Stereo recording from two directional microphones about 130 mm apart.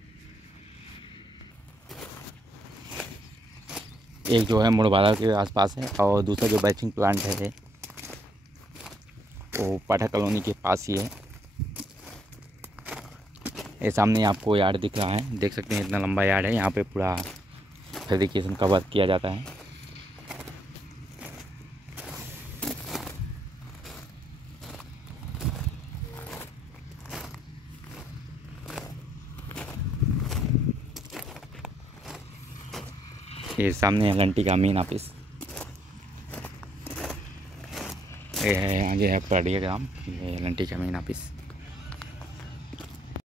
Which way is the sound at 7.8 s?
20° right (ahead or behind).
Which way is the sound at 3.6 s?
10° right (ahead or behind).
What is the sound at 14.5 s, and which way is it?
Speech, 40° right (ahead or behind).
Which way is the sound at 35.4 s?
10° left (ahead or behind).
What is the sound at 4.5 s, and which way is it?
Speech, 35° right (ahead or behind).